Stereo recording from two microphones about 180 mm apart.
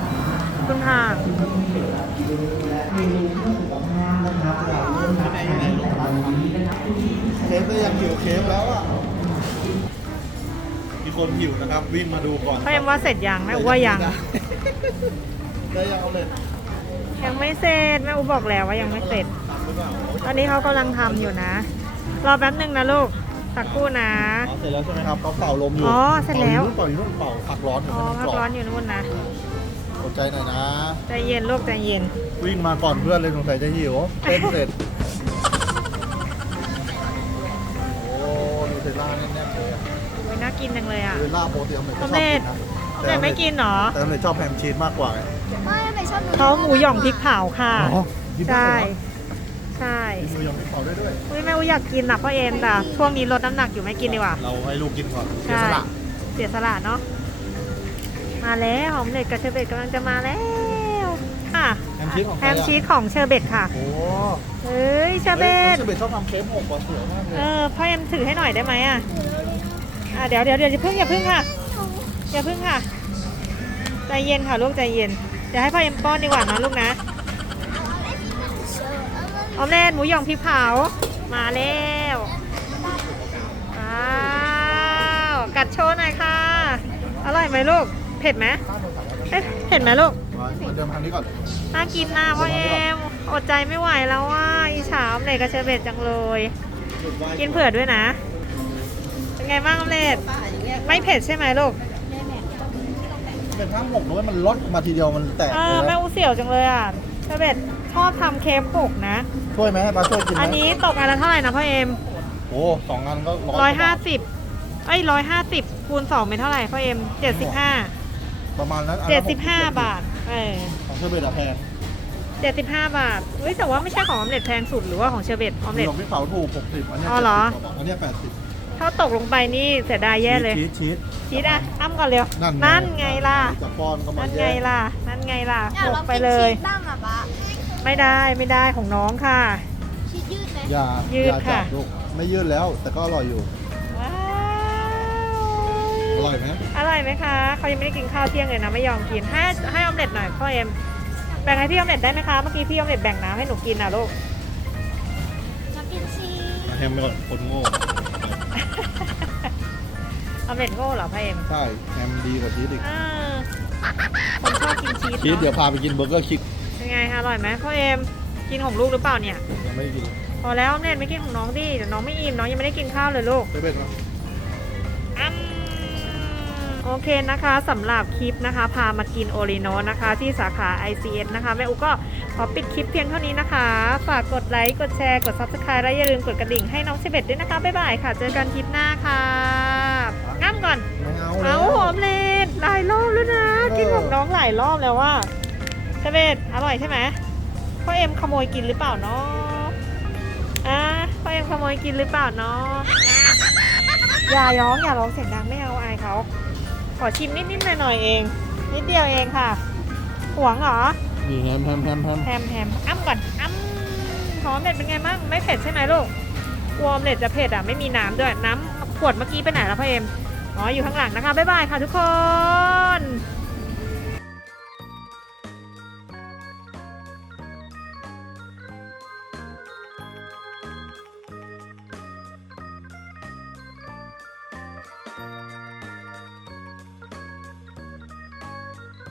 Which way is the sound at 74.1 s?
Centre (ahead or behind).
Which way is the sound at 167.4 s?
Centre (ahead or behind).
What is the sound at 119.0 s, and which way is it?
Speech, 5° right (ahead or behind).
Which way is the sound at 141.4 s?
Centre (ahead or behind).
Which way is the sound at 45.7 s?
15° right (ahead or behind).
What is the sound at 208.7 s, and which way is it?
Speech, 15° right (ahead or behind).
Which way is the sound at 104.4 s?
20° left (ahead or behind).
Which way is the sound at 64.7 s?
15° right (ahead or behind).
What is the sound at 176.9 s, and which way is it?
Speech, 5° right (ahead or behind).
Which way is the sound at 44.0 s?
15° left (ahead or behind).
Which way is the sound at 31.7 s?
25° right (ahead or behind).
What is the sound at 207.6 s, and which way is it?
Speech, 20° right (ahead or behind).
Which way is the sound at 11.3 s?
85° right.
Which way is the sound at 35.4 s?
Centre (ahead or behind).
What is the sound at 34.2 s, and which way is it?
Speech, 10° right (ahead or behind).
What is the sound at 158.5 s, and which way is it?
Vehicle, 5° right (ahead or behind).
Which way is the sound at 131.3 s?
10° right (ahead or behind).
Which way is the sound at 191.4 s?
Centre (ahead or behind).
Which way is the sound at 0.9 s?
5° right (ahead or behind).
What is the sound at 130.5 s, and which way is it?
Speech, 15° left (ahead or behind).